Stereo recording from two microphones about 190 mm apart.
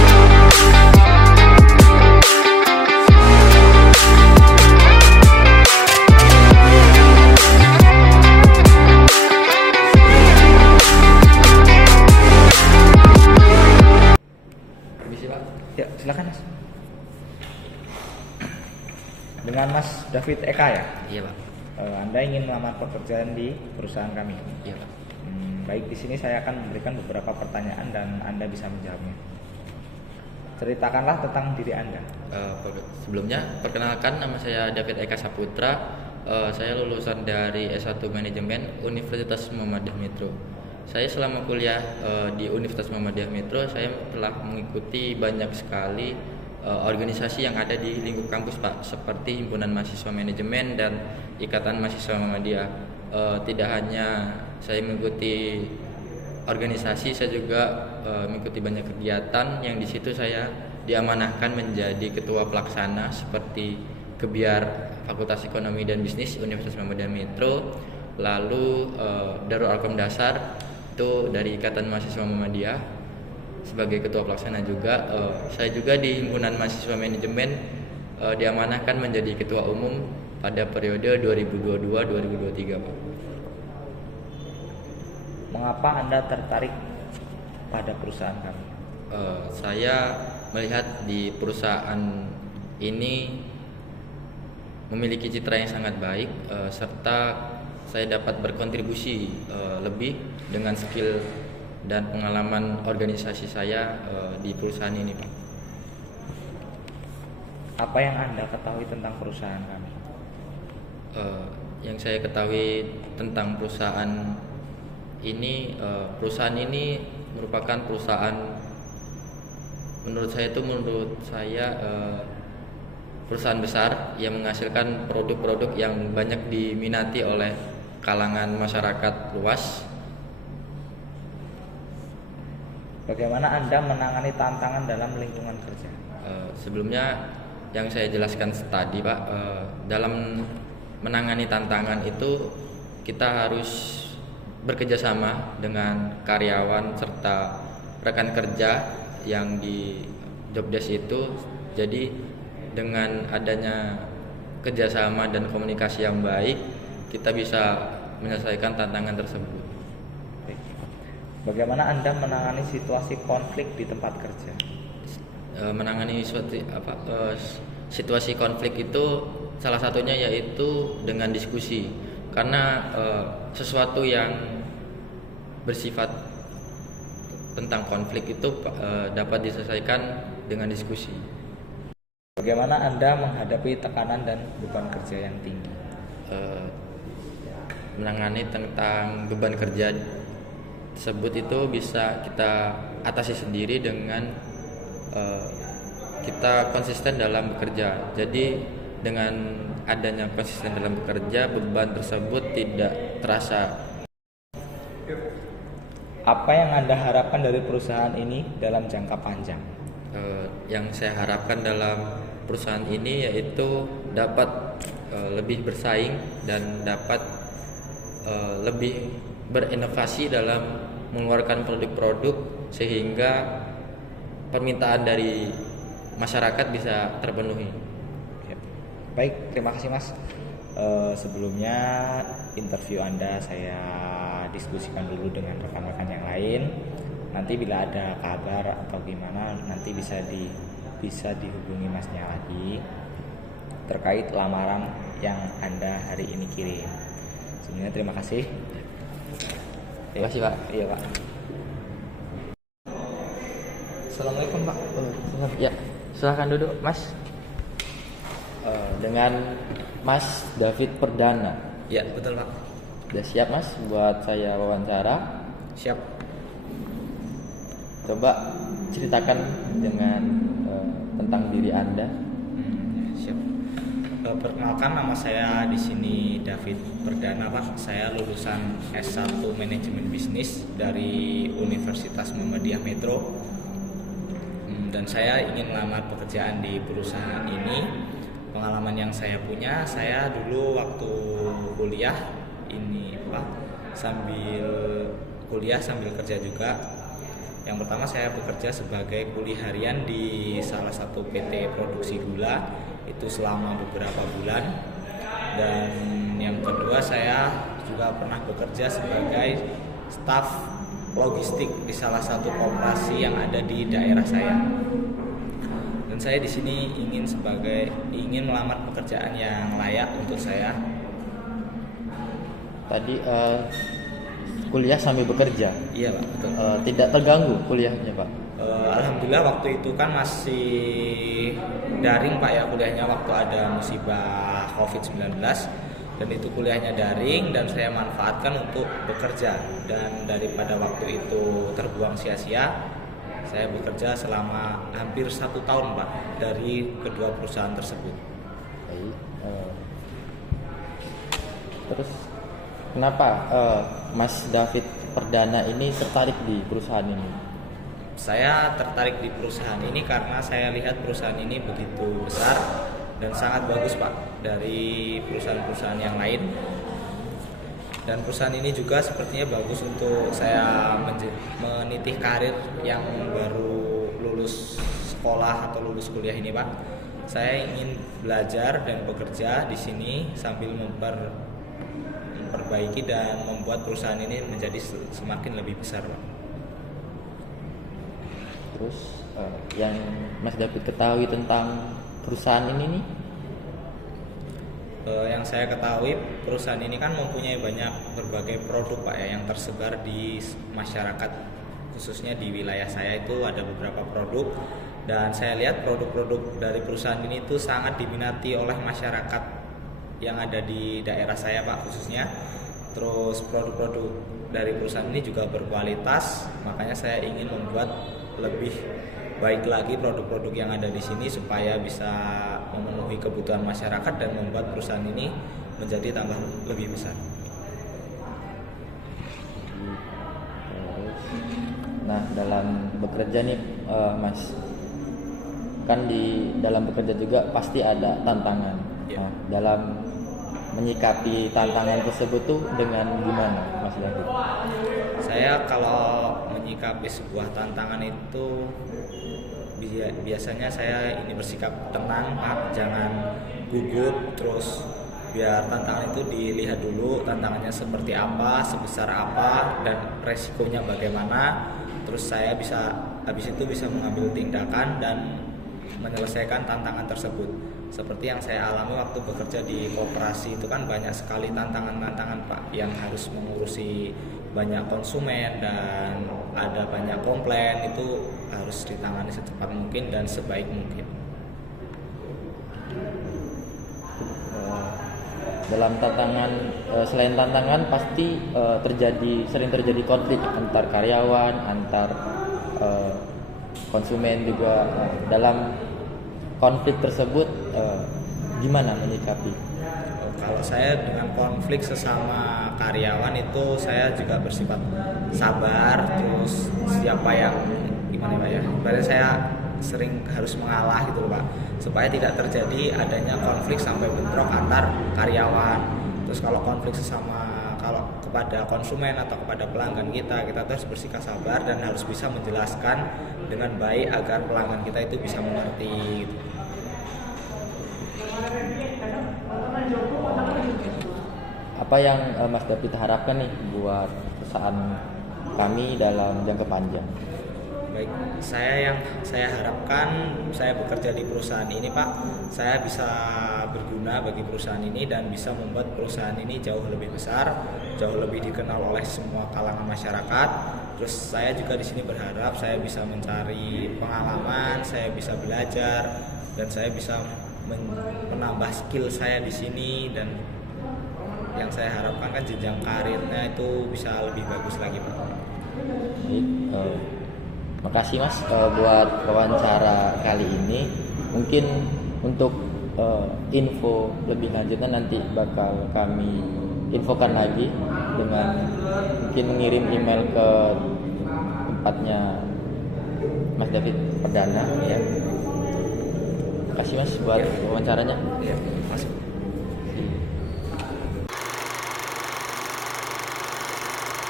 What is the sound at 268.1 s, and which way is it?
Speech, 40° left (ahead or behind).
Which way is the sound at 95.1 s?
55° right (ahead or behind).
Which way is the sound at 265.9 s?
65° right (ahead or behind).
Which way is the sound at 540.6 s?
70° right (ahead or behind).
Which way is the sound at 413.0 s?
65° right (ahead or behind).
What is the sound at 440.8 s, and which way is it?
A man's voice, 40° left (ahead or behind).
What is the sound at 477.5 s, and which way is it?
Speech, 65° right (ahead or behind).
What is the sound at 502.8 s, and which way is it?
A man's voice, 65° right (ahead or behind).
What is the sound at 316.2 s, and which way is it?
A man's voice, 60° right (ahead or behind).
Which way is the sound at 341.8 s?
60° right (ahead or behind).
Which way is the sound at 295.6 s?
60° right (ahead or behind).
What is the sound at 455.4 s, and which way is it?
Speech, 65° right (ahead or behind).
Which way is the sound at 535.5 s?
40° left (ahead or behind).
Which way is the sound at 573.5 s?
35° left (ahead or behind).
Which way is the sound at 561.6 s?
65° right (ahead or behind).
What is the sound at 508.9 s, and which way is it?
A man's voice, 65° right (ahead or behind).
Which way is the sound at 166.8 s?
60° right (ahead or behind).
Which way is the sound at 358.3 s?
65° right (ahead or behind).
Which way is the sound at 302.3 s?
60° right (ahead or behind).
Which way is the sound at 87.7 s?
45° left (ahead or behind).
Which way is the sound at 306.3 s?
60° right (ahead or behind).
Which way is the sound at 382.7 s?
65° right (ahead or behind).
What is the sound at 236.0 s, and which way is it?
Music, 45° left (ahead or behind).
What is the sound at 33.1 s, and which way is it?
A man's voice, 55° right (ahead or behind).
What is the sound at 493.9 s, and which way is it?
A man's voice, 40° left (ahead or behind).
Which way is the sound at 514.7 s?
65° right (ahead or behind).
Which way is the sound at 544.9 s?
70° right (ahead or behind).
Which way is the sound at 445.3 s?
60° right (ahead or behind).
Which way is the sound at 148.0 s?
55° right (ahead or behind).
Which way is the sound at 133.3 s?
40° left (ahead or behind).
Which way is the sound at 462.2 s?
60° right (ahead or behind).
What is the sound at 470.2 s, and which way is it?
Speech, 65° right (ahead or behind).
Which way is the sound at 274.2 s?
60° right (ahead or behind).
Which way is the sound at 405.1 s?
60° right (ahead or behind).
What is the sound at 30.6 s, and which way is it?
A man's voice, 45° left (ahead or behind).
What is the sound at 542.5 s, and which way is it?
Speech, 70° right (ahead or behind).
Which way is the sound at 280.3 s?
60° right (ahead or behind).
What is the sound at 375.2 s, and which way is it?
A man's voice, 60° right (ahead or behind).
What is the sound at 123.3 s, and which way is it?
A man's voice, 55° right (ahead or behind).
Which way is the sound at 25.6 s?
45° left (ahead or behind).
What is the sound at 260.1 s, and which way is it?
A man's voice, 35° left (ahead or behind).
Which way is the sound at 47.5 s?
55° right (ahead or behind).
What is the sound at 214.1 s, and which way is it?
A man's voice, 50° right (ahead or behind).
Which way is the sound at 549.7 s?
65° right (ahead or behind).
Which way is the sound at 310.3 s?
60° right (ahead or behind).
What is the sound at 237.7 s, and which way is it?
A man's voice, 45° left (ahead or behind).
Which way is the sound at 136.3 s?
55° right (ahead or behind).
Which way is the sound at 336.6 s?
65° right (ahead or behind).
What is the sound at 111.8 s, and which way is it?
A man's voice, 55° right (ahead or behind).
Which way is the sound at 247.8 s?
45° left (ahead or behind).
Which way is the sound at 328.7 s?
60° right (ahead or behind).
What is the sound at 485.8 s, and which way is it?
A man's voice, 40° left (ahead or behind).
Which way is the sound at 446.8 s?
60° right (ahead or behind).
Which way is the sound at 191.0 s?
50° right (ahead or behind).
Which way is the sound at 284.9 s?
60° right (ahead or behind).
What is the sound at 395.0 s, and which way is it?
Speech, 60° right (ahead or behind).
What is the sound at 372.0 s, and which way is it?
A man's voice, 65° right (ahead or behind).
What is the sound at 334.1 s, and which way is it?
A man's voice, 60° right (ahead or behind).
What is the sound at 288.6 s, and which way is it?
A man's voice, 60° right (ahead or behind).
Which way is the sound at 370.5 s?
60° right (ahead or behind).